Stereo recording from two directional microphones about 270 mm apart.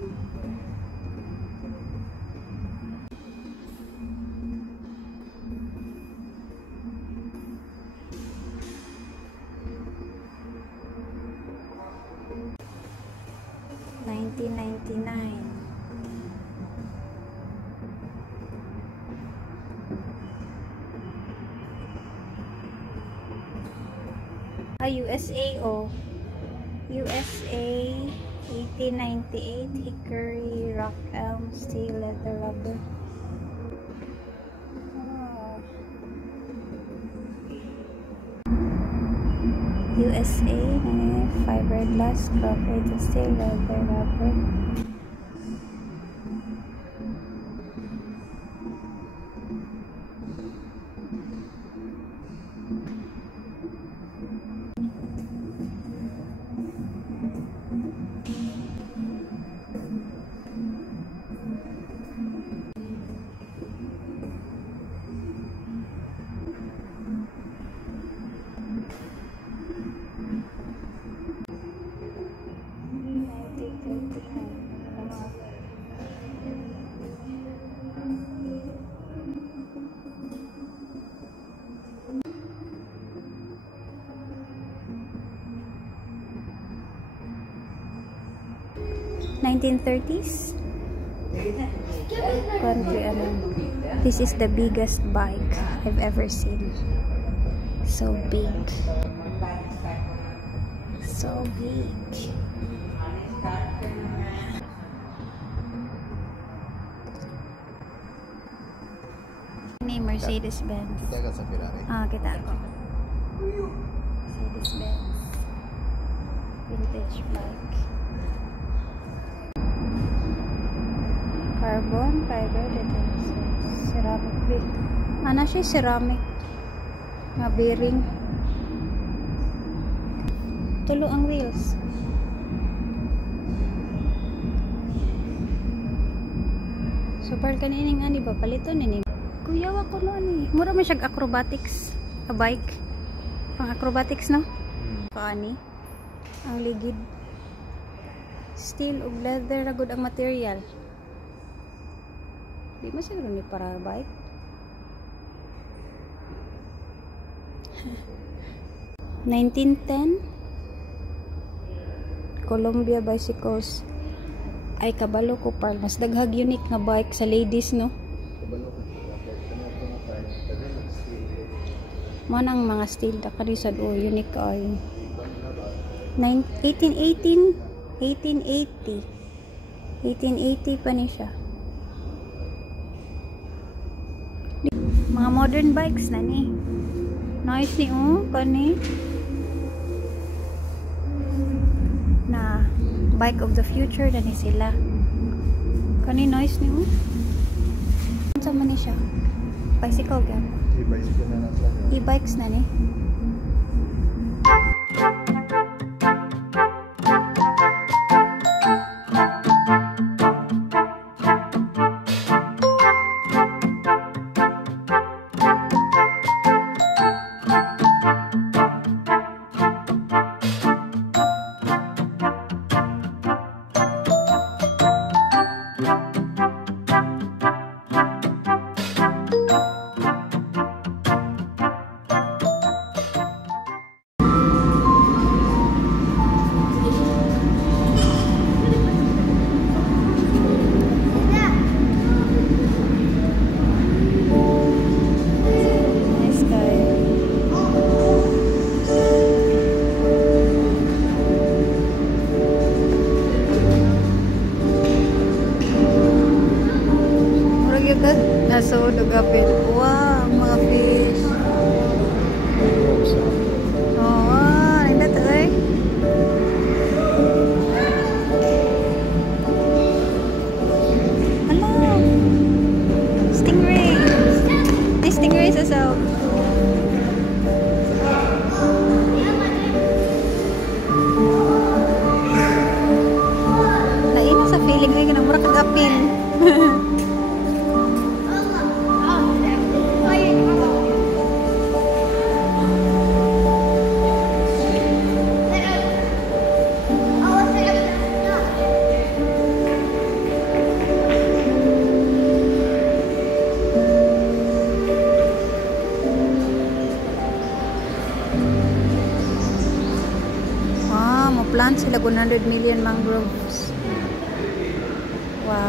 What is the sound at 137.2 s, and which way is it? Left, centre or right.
A woman's voice, centre.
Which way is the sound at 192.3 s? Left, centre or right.
Centre.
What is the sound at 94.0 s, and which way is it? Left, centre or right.
A woman's voice, centre.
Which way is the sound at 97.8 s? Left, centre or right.
Centre.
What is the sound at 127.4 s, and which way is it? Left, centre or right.
A woman's voice, centre.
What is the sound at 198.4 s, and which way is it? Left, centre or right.
A woman's voice, centre.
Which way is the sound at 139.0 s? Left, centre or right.
Centre.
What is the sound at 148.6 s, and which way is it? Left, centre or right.
A woman's voice, centre.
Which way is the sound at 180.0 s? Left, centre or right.
Centre.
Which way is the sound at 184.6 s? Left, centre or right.
Left.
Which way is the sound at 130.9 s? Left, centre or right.
Left.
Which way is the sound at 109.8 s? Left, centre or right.
Centre.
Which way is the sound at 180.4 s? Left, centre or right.
Centre.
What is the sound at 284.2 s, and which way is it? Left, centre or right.
Music, centre.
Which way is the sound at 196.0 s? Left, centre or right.
Centre.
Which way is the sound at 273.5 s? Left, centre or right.
Centre.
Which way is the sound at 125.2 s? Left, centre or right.
Centre.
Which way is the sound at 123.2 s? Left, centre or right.
Centre.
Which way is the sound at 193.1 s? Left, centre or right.
Centre.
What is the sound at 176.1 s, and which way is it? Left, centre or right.
A woman's voice, centre.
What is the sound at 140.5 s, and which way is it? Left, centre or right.
A woman's voice, centre.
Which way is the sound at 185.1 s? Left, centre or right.
Centre.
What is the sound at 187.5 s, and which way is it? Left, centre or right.
A woman's voice, centre.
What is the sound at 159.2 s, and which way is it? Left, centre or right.
A woman's voice, left.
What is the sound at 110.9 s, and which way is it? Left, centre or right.
A woman's voice, centre.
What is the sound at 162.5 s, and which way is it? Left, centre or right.
A woman's voice, centre.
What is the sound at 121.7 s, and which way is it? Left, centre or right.
Speech, centre.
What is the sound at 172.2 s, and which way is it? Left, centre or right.
A woman's voice, centre.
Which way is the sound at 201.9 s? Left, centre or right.
Centre.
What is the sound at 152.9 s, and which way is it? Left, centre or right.
A woman's voice, centre.